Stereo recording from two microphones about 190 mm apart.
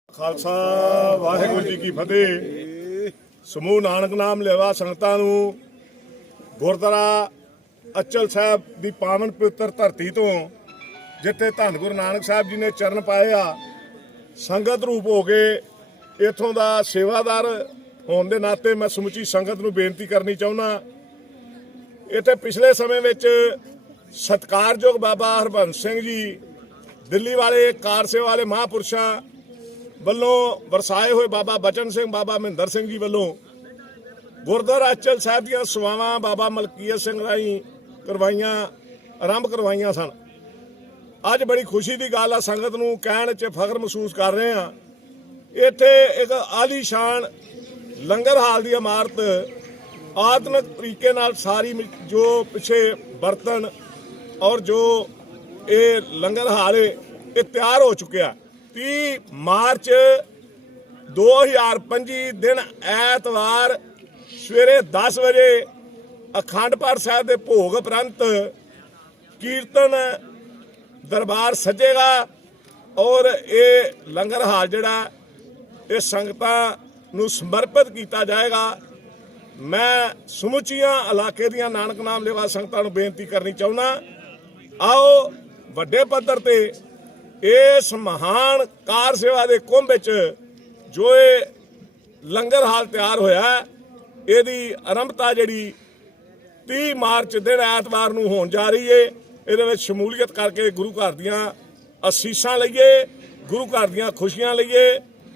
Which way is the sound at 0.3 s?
35° left (ahead or behind).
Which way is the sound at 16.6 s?
25° left (ahead or behind).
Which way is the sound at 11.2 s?
75° left (ahead or behind).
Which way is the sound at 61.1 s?
35° left (ahead or behind).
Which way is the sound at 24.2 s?
35° left (ahead or behind).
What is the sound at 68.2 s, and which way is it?
A man's voice, 35° left (ahead or behind).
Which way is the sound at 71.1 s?
15° left (ahead or behind).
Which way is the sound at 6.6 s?
40° left (ahead or behind).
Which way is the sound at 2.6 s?
70° left (ahead or behind).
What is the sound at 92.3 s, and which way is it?
A man's voice, 35° left (ahead or behind).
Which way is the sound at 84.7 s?
15° left (ahead or behind).